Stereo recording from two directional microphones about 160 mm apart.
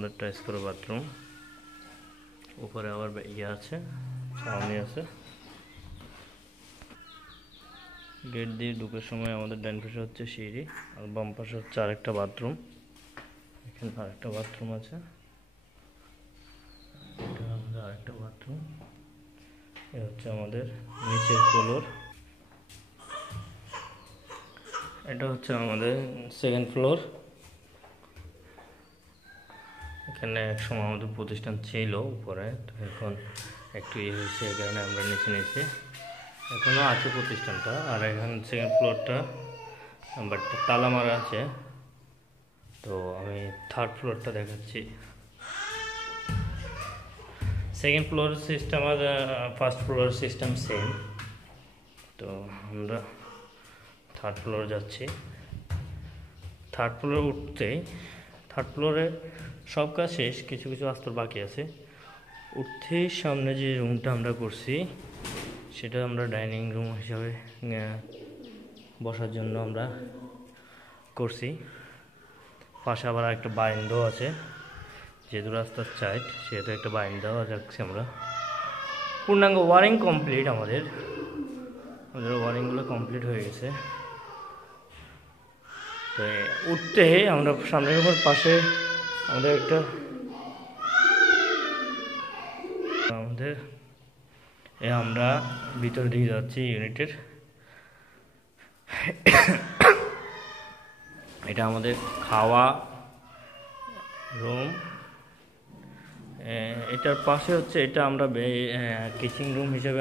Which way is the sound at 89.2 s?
20° right (ahead or behind).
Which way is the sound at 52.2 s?
Centre (ahead or behind).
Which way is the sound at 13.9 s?
5° right (ahead or behind).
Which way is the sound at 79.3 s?
10° right (ahead or behind).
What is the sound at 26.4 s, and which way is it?
Speech, 30° left (ahead or behind).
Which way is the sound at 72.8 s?
5° right (ahead or behind).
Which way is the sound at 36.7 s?
10° right (ahead or behind).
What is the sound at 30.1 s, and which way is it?
Speech, centre (ahead or behind).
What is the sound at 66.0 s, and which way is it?
Speech, 5° right (ahead or behind).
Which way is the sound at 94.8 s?
5° right (ahead or behind).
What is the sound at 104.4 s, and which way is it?
Speech, 10° right (ahead or behind).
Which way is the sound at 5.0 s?
5° right (ahead or behind).